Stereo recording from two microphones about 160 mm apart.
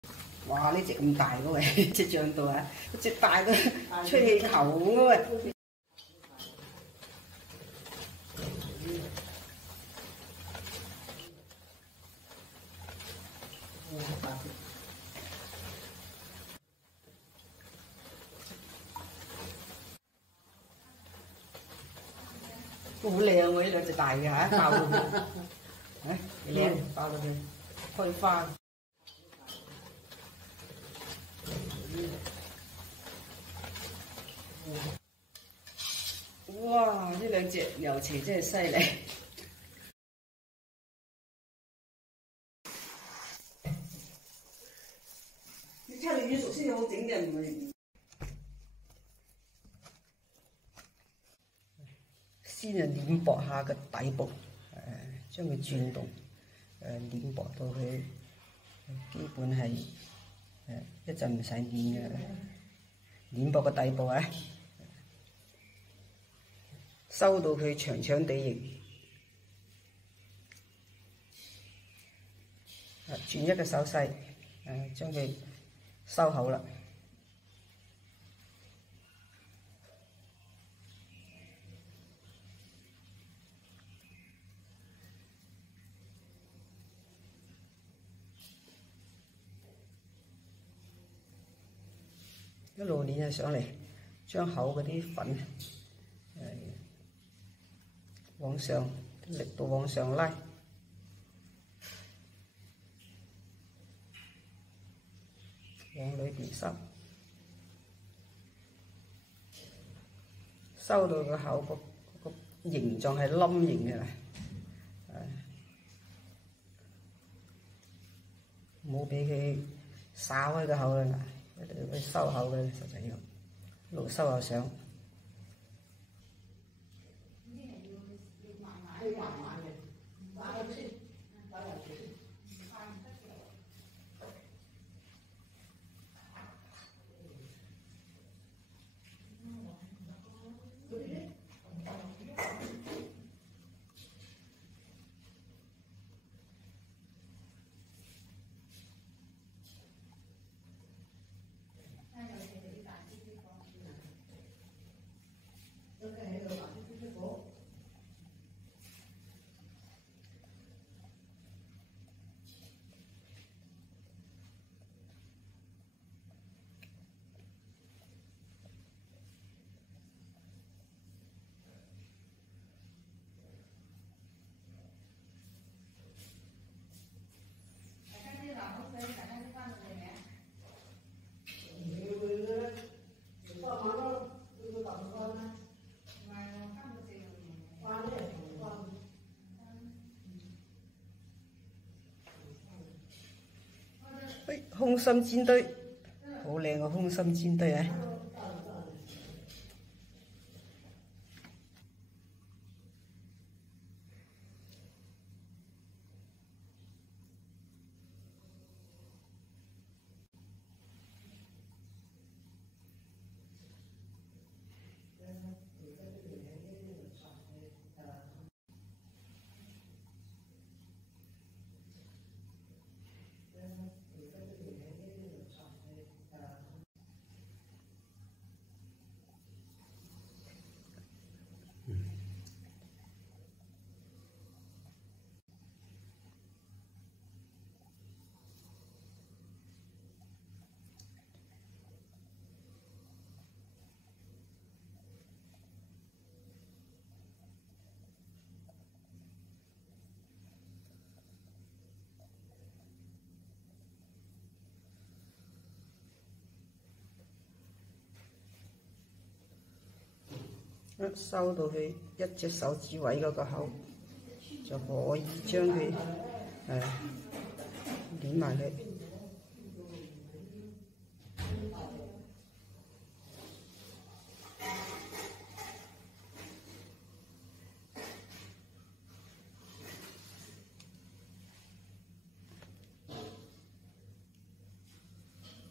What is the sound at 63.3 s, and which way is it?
A woman's voice, centre (ahead or behind).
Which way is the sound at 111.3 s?
Centre (ahead or behind).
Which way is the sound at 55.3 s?
Centre (ahead or behind).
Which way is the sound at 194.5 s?
Centre (ahead or behind).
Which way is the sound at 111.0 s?
20° left (ahead or behind).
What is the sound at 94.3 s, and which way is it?
A man's voice, centre (ahead or behind).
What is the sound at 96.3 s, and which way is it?
Vehicle, centre (ahead or behind).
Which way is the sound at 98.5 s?
Centre (ahead or behind).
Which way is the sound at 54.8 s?
Centre (ahead or behind).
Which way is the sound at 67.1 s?
15° left (ahead or behind).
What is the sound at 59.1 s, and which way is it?
A woman's voice, centre (ahead or behind).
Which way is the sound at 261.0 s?
10° left (ahead or behind).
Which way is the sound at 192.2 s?
Centre (ahead or behind).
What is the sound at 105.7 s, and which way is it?
Speech, centre (ahead or behind).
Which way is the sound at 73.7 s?
5° left (ahead or behind).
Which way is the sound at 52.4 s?
Centre (ahead or behind).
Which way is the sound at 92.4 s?
Centre (ahead or behind).